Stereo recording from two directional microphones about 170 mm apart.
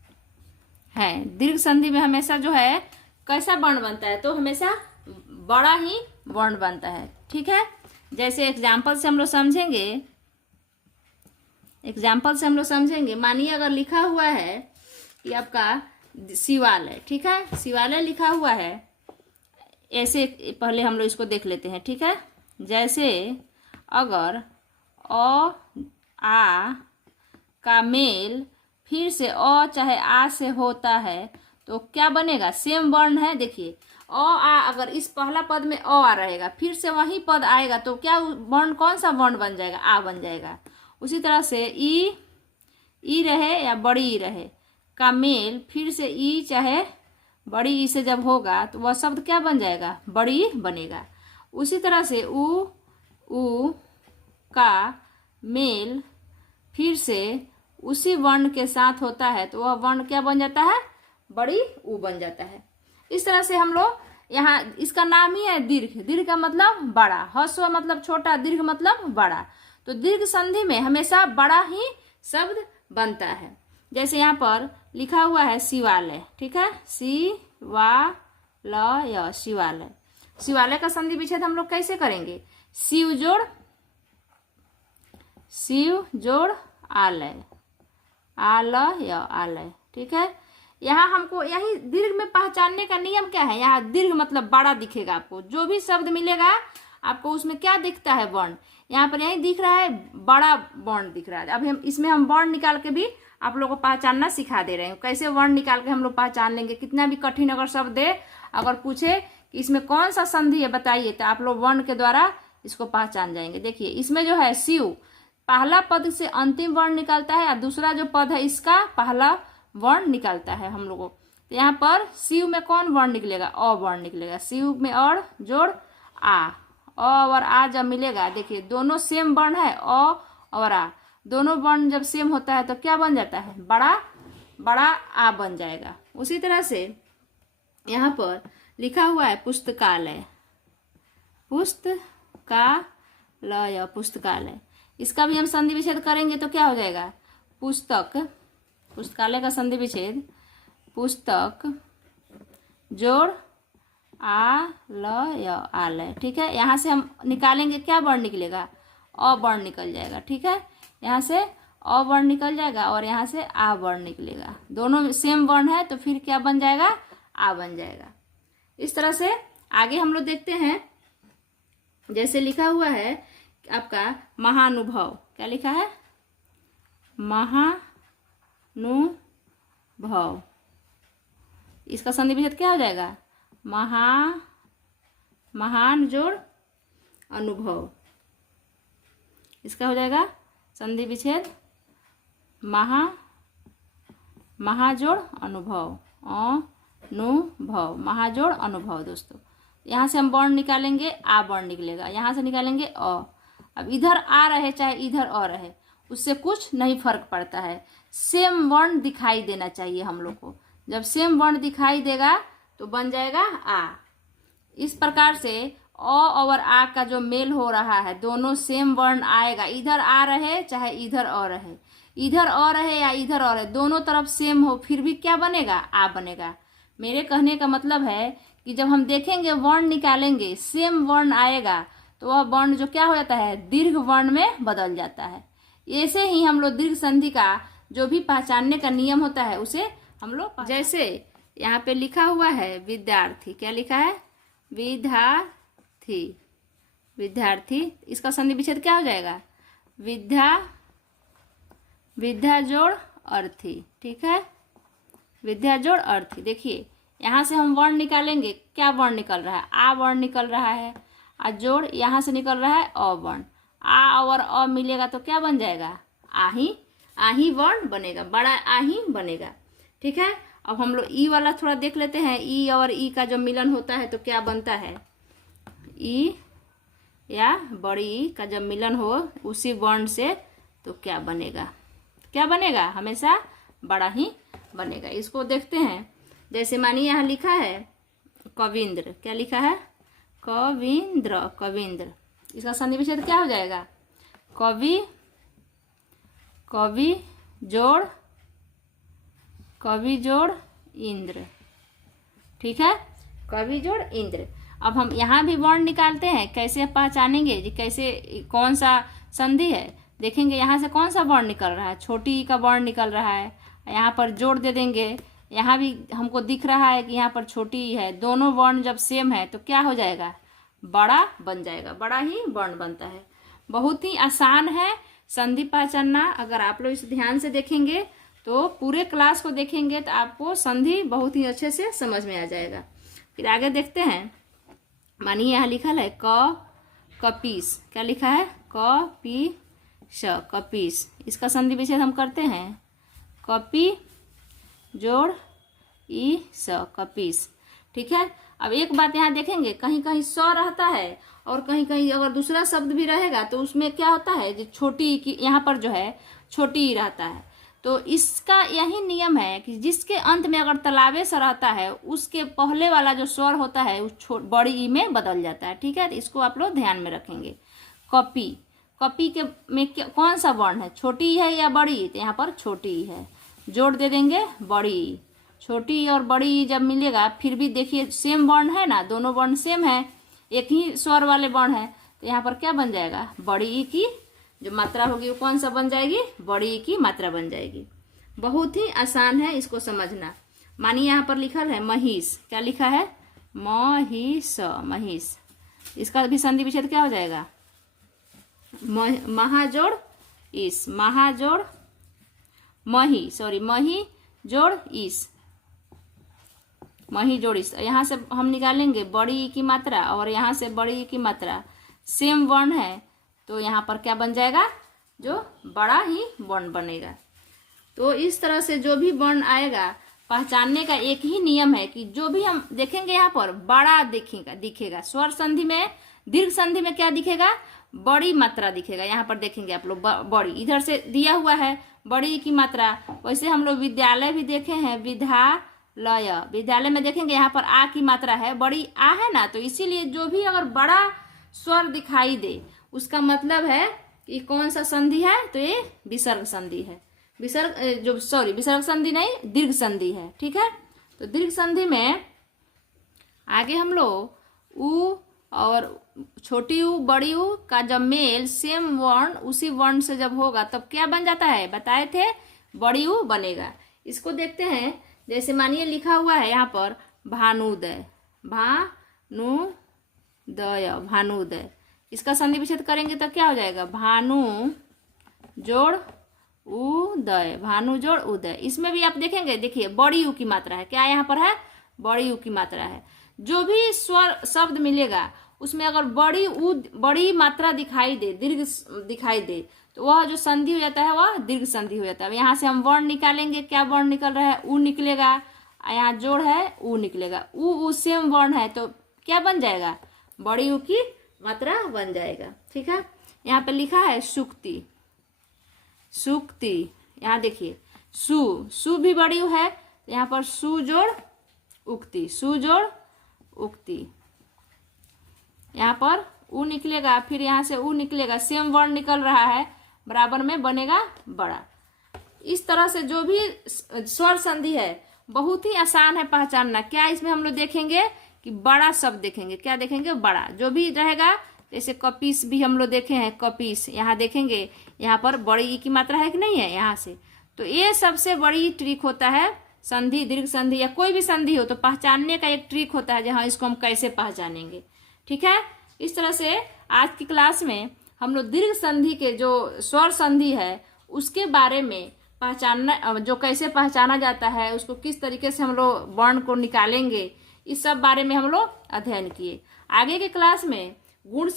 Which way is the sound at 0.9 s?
40° left (ahead or behind).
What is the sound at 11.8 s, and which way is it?
A woman's voice, 35° left (ahead or behind).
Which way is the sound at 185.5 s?
35° left (ahead or behind).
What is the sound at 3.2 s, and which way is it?
A woman's voice, 30° left (ahead or behind).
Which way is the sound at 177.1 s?
40° left (ahead or behind).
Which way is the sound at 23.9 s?
35° left (ahead or behind).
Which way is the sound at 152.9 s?
30° left (ahead or behind).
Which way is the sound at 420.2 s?
30° left (ahead or behind).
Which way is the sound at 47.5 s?
30° left (ahead or behind).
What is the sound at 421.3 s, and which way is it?
A woman's voice, 30° left (ahead or behind).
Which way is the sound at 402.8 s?
35° left (ahead or behind).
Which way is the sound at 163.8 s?
30° left (ahead or behind).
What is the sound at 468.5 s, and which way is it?
Speech, 55° left (ahead or behind).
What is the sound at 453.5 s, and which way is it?
Speech, 45° left (ahead or behind).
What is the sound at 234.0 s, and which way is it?
A woman's voice, 25° left (ahead or behind).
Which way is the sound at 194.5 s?
35° left (ahead or behind).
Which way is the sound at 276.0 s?
45° left (ahead or behind).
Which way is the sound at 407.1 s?
35° left (ahead or behind).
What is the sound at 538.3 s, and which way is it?
A woman's voice, 45° left (ahead or behind).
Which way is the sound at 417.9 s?
45° left (ahead or behind).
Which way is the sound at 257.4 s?
40° left (ahead or behind).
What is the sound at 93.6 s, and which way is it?
A woman's voice, 35° left (ahead or behind).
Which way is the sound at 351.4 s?
40° left (ahead or behind).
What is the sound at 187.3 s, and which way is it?
Speech, 50° left (ahead or behind).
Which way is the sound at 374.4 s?
30° left (ahead or behind).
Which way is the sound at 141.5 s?
40° left (ahead or behind).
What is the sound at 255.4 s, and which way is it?
A woman's voice, 45° left (ahead or behind).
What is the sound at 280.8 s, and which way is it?
Speech, 40° left (ahead or behind).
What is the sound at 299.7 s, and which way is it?
A woman's voice, 40° left (ahead or behind).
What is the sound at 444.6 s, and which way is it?
A woman's voice, 45° left (ahead or behind).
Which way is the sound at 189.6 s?
35° left (ahead or behind).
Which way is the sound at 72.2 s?
40° left (ahead or behind).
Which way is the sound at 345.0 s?
35° left (ahead or behind).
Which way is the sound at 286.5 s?
50° left (ahead or behind).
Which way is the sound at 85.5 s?
25° left (ahead or behind).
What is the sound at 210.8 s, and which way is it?
A woman's voice, 25° left (ahead or behind).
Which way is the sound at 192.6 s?
35° left (ahead or behind).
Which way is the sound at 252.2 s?
45° left (ahead or behind).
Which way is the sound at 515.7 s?
35° left (ahead or behind).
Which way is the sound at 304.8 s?
35° left (ahead or behind).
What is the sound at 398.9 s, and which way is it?
A woman's voice, 45° left (ahead or behind).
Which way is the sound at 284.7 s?
20° left (ahead or behind).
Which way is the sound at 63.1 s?
25° left (ahead or behind).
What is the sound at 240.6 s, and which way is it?
A woman's voice, 50° left (ahead or behind).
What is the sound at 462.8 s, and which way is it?
Speech, 35° left (ahead or behind).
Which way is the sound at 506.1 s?
40° left (ahead or behind).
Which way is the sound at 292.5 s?
30° left (ahead or behind).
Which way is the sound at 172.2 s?
45° left (ahead or behind).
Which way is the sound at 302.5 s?
35° left (ahead or behind).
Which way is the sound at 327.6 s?
50° left (ahead or behind).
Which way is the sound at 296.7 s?
40° left (ahead or behind).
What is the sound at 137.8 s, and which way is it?
A woman's voice, 50° left (ahead or behind).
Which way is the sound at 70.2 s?
30° left (ahead or behind).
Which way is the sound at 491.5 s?
35° left (ahead or behind).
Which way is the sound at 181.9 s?
35° left (ahead or behind).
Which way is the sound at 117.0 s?
25° left (ahead or behind).